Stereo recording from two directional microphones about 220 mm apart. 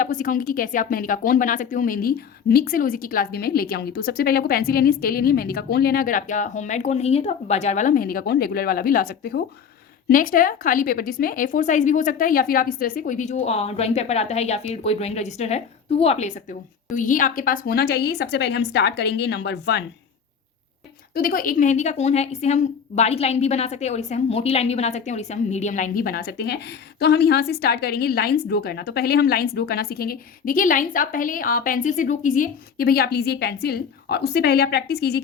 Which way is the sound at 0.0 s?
35° left (ahead or behind).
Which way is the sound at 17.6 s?
45° left (ahead or behind).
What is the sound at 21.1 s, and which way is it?
A woman's voice, 40° left (ahead or behind).